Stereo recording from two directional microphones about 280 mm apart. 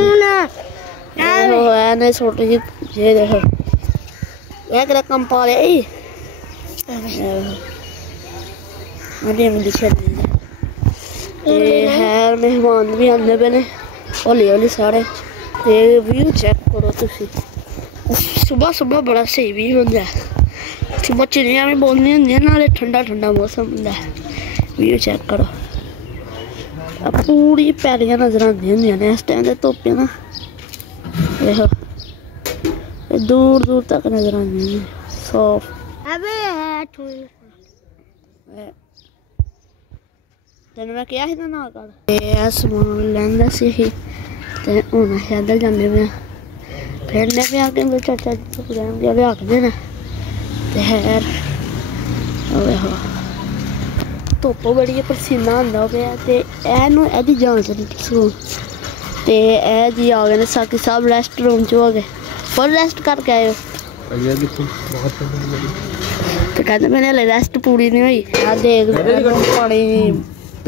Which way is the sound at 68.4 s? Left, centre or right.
Centre.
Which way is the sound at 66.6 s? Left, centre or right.
Left.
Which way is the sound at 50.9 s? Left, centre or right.
Left.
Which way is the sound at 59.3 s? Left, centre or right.
Left.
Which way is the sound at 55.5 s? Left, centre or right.
Left.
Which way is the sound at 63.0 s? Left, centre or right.
Centre.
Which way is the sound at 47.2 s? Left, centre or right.
Left.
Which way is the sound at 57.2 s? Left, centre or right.
Left.